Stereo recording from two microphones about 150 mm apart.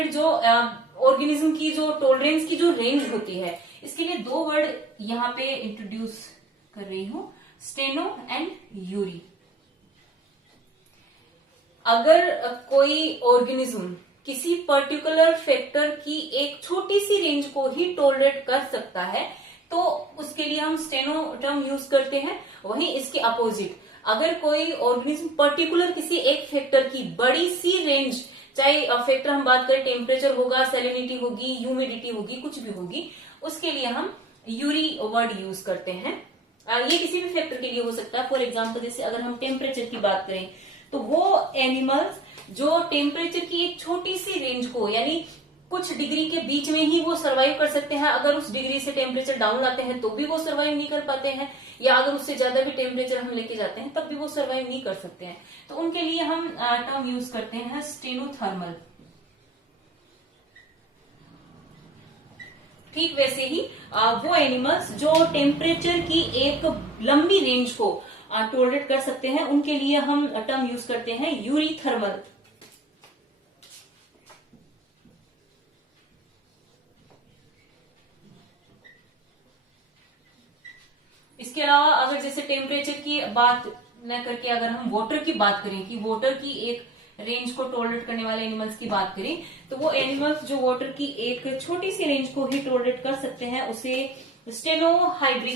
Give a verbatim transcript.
जो ऑर्गेनिज्म की जो टॉलरेंस की जो रेंज होती है, इसके लिए दो वर्ड यहाँ पे इंट्रोड्यूस कर रही हूँ, स्टेनो एंड यूरी। अगर कोई ऑर्गेनिज्म किसी पर्टिकुलर फैक्टर की एक छोटी सी रेंज को ही टॉलरेट कर सकता है तो उसके लिए हम स्टेनो टर्म यूज करते हैं। वहीं इसके अपोजिट, अगर कोई ऑर्गेनिज्म पर्टिकुलर किसी एक फैक्टर की बड़ी सी रेंज, चाहे फैक्टर हम बात करें टेम्परेचर होगा, सैलिनिटी होगी, ह्यूमिडिटी होगी, कुछ भी होगी, उसके लिए हम यूरी वर्ड यूज करते हैं। ये किसी भी फैक्टर के लिए हो सकता है। फॉर एग्जाम्पल जैसे अगर हम टेम्परेचर की बात करें तो वो एनिमल्स जो टेम्परेचर की एक छोटी सी रेंज को, यानी कुछ डिग्री के बीच में ही वो सरवाइव कर सकते हैं, अगर उस डिग्री से टेम्परेचर डाउन आते हैं तो भी वो सरवाइव नहीं कर पाते हैं, या अगर उससे ज्यादा भी टेम्परेचर हम लेके जाते हैं तब भी वो सरवाइव नहीं कर सकते हैं, तो उनके लिए हम टर्म यूज करते हैं स्टेनोथर्मल। ठीक वैसे ही वो एनिमल्स जो टेम्परेचर की एक लंबी रेंज को टॉलरेट कर सकते हैं, उनके लिए हम टर्म यूज करते हैं यूरीथर्मल। इसके अलावा अगर जैसे टेम्परेचर की बात न करके अगर हम वाटर की बात करें कि वाटर की एक रेंज को टॉलरेट करने वाले एनिमल्स की बात करें, तो वो एनिमल्स जो वाटर की एक छोटी सी रेंज को ही टॉलरेट कर सकते हैं उसे स्टेनोहाइड्रिक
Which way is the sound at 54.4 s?
25° left (ahead or behind).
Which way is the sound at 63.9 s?
40° left (ahead or behind).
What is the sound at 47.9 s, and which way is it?
A woman's voice, 25° left (ahead or behind).